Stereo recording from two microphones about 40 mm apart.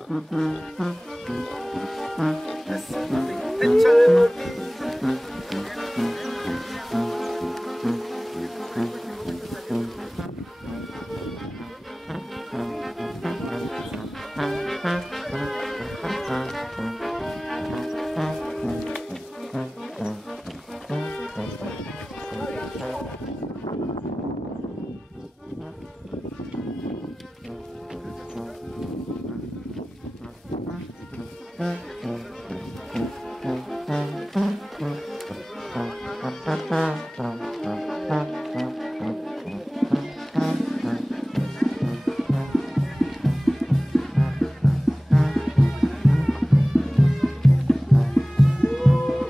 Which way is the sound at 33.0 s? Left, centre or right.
Centre.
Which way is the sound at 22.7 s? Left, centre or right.
Centre.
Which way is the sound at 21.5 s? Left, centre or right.
Centre.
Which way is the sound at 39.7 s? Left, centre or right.
Centre.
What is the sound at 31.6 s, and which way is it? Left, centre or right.
Music, centre.